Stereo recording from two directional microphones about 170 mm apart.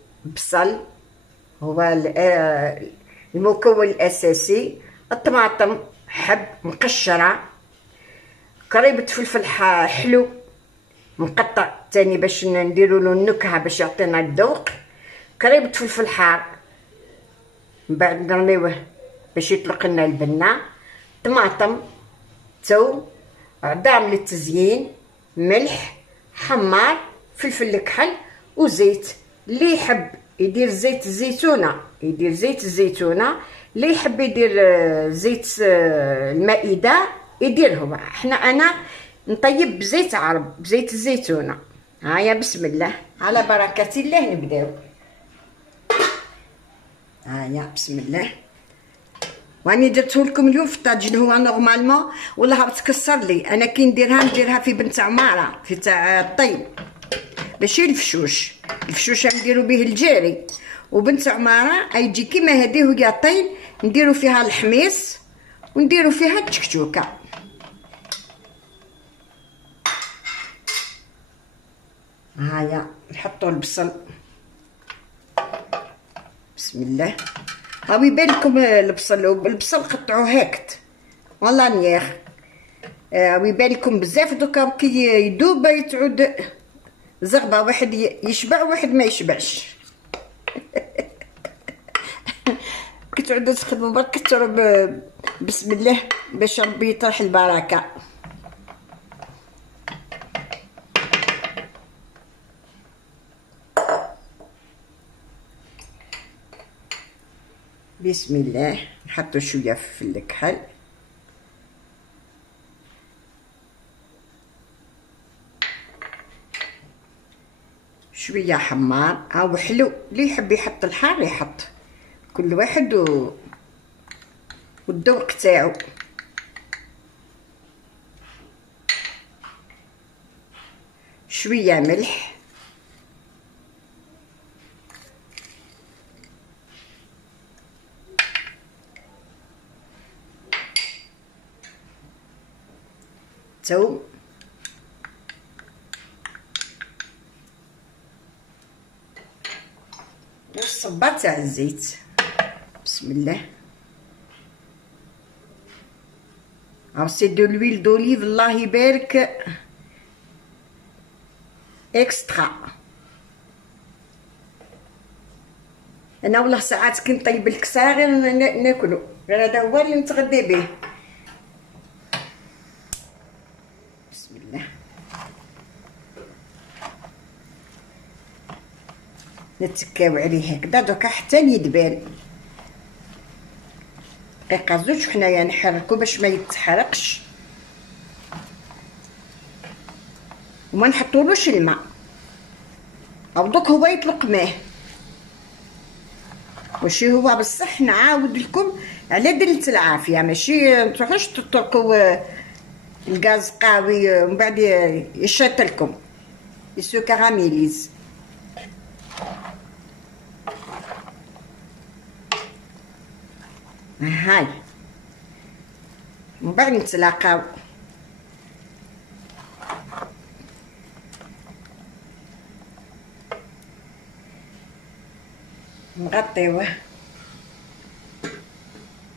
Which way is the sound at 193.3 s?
40° left (ahead or behind).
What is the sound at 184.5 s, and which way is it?
Speech, 40° left (ahead or behind).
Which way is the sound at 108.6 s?
45° left (ahead or behind).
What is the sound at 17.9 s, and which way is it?
Speech, 10° left (ahead or behind).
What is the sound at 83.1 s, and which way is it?
Speech, 45° left (ahead or behind).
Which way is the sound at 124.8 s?
45° left (ahead or behind).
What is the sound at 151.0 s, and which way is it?
Speech, 55° left (ahead or behind).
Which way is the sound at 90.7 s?
50° left (ahead or behind).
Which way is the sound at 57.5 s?
50° left (ahead or behind).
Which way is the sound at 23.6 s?
15° left (ahead or behind).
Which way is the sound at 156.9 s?
50° left (ahead or behind).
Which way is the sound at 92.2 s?
40° left (ahead or behind).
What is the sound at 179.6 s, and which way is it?
A woman's voice, 40° left (ahead or behind).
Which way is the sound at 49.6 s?
55° left (ahead or behind).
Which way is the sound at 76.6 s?
50° left (ahead or behind).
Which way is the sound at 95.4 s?
40° left (ahead or behind).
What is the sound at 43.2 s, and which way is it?
A woman's voice, 30° left (ahead or behind).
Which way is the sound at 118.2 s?
50° left (ahead or behind).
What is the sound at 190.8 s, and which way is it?
Speech, 40° left (ahead or behind).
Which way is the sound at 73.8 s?
70° left (ahead or behind).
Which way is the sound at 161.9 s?
50° left (ahead or behind).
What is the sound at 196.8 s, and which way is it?
Speech, 40° left (ahead or behind).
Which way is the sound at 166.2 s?
55° left (ahead or behind).